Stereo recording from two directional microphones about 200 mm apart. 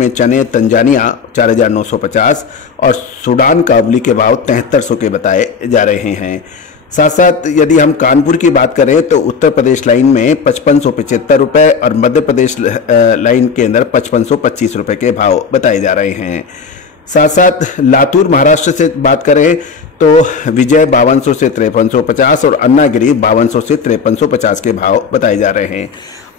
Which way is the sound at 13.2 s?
40° left (ahead or behind).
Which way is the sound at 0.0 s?
35° left (ahead or behind).